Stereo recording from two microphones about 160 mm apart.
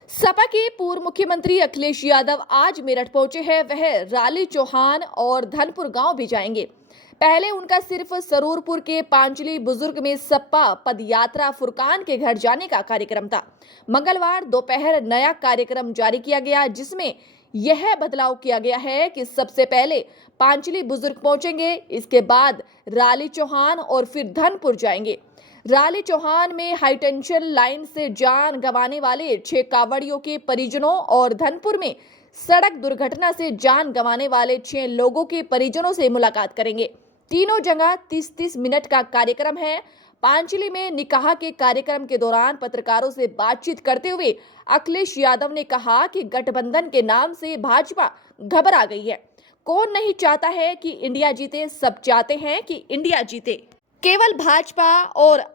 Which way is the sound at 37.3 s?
20° left (ahead or behind).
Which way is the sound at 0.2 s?
30° left (ahead or behind).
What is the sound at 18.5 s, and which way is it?
A woman's voice, 30° left (ahead or behind).